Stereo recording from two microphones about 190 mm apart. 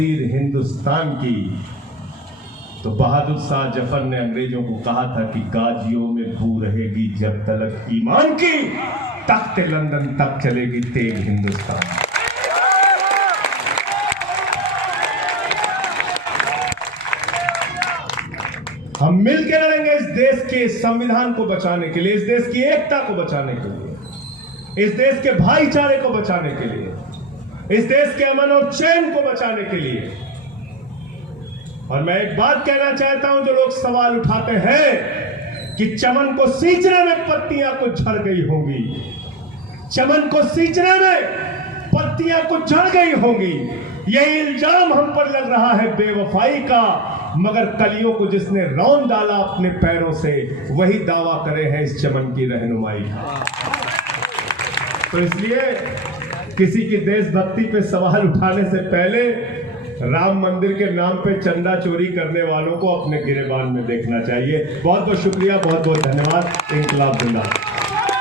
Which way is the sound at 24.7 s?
50° right (ahead or behind).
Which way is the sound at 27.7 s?
50° right (ahead or behind).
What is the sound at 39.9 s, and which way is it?
A man's voice, 45° right (ahead or behind).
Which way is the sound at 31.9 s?
45° right (ahead or behind).